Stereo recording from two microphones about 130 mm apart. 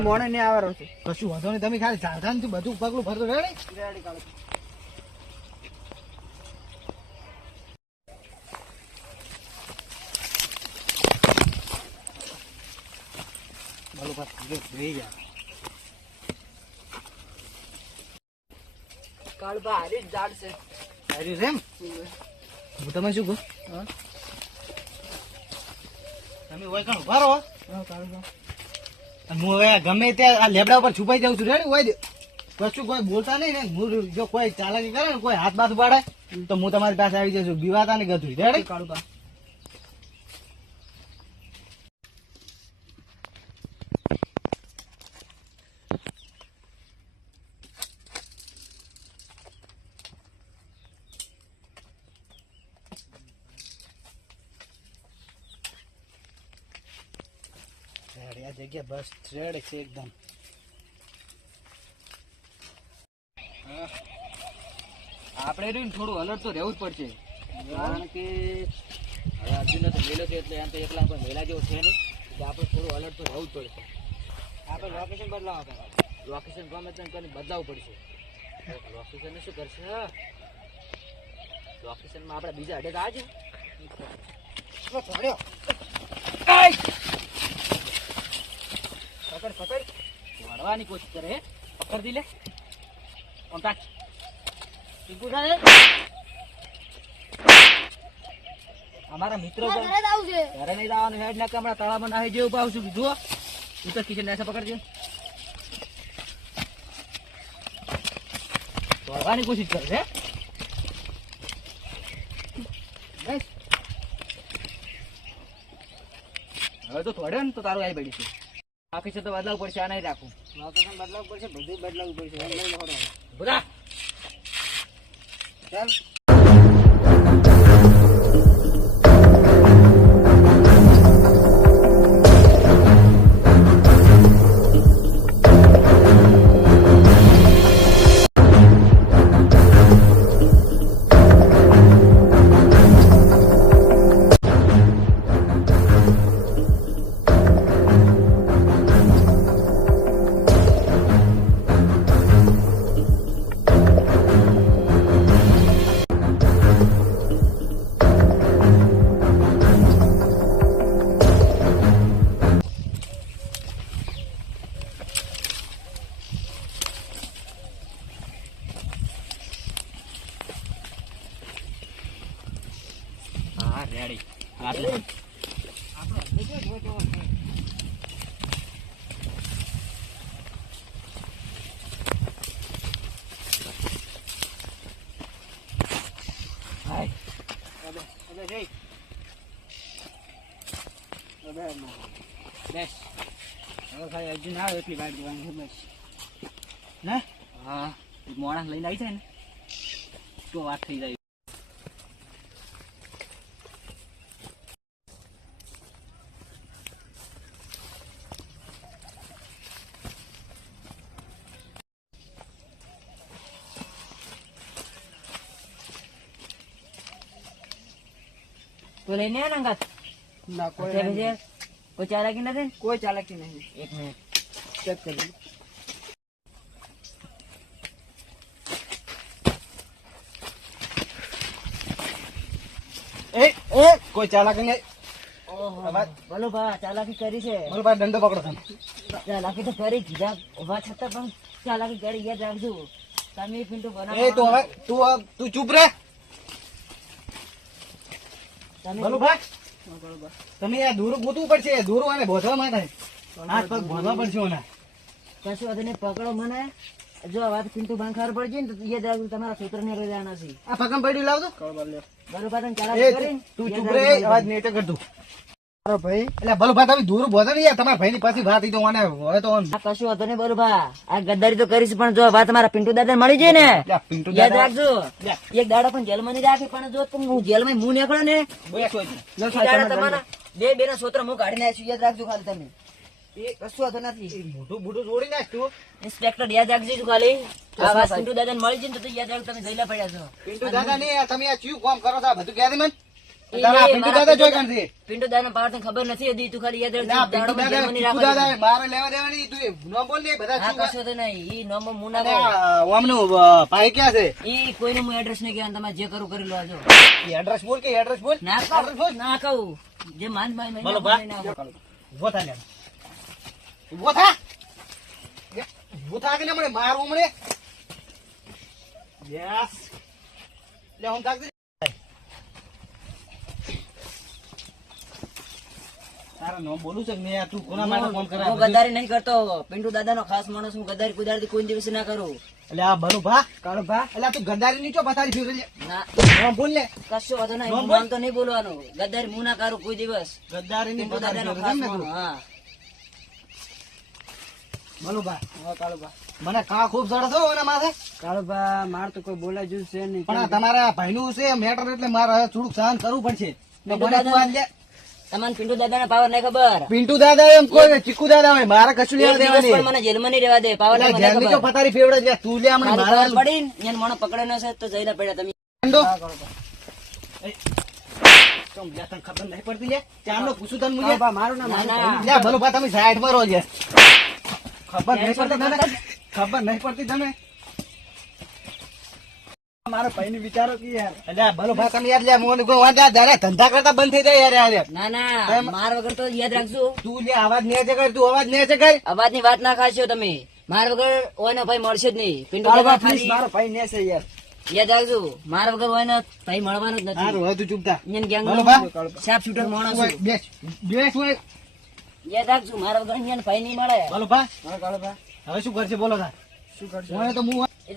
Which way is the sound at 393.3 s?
60° right (ahead or behind).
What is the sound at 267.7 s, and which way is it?
A man's voice, 60° right (ahead or behind).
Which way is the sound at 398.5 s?
20° right (ahead or behind).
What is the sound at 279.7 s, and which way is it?
Speech, 15° right (ahead or behind).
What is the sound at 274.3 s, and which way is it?
Speech, 40° right (ahead or behind).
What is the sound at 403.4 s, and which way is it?
Speech, 40° right (ahead or behind).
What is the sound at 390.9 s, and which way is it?
A man's voice, 25° right (ahead or behind).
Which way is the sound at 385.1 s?
Centre (ahead or behind).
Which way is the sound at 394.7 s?
25° right (ahead or behind).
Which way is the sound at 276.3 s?
30° right (ahead or behind).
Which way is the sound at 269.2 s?
40° right (ahead or behind).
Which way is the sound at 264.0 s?
20° right (ahead or behind).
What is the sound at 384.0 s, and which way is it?
Speech, 50° right (ahead or behind).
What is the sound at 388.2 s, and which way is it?
A man's voice, 10° right (ahead or behind).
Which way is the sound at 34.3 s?
50° right (ahead or behind).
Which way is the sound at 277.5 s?
45° right (ahead or behind).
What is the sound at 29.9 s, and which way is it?
Speech, 55° right (ahead or behind).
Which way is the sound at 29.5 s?
80° right.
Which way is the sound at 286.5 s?
45° right (ahead or behind).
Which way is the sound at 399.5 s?
55° right (ahead or behind).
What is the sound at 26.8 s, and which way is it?
Speech, 65° right (ahead or behind).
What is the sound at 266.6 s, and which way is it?
Speech, 5° right (ahead or behind).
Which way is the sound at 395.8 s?
45° right (ahead or behind).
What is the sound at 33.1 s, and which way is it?
A man's voice, 35° right (ahead or behind).